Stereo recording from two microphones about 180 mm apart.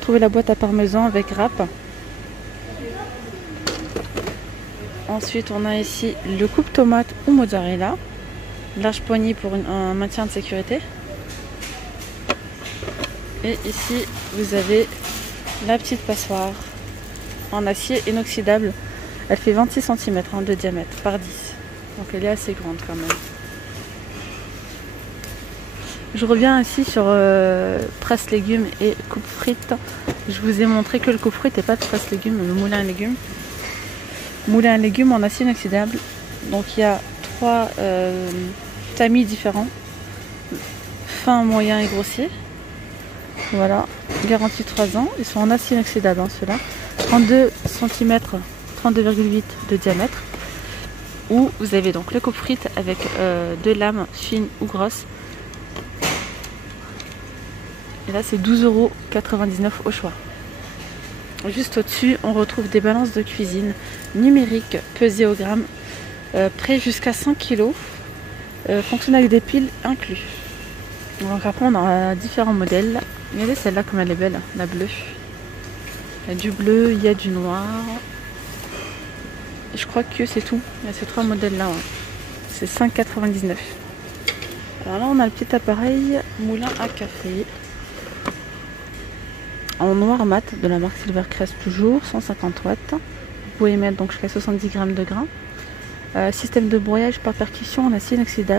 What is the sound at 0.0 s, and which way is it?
Speech, 20° right (ahead or behind).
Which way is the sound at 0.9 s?
10° right (ahead or behind).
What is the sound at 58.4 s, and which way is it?
Speech, 25° right (ahead or behind).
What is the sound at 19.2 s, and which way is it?
Speech, 15° right (ahead or behind).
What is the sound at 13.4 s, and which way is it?
Speech, 5° right (ahead or behind).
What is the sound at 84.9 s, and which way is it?
Speech, 15° right (ahead or behind).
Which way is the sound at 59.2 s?
20° right (ahead or behind).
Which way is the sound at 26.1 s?
10° right (ahead or behind).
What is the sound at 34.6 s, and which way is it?
Speech, 10° right (ahead or behind).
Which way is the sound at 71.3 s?
10° right (ahead or behind).